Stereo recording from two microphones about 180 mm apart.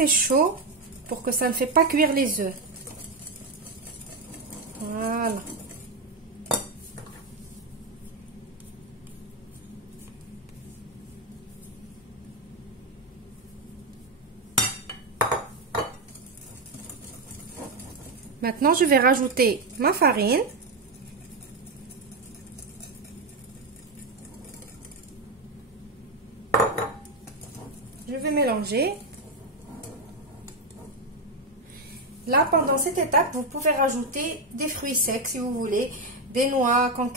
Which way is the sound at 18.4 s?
55° right (ahead or behind).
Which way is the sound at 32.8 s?
45° right (ahead or behind).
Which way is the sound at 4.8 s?
55° right (ahead or behind).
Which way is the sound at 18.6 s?
50° right (ahead or behind).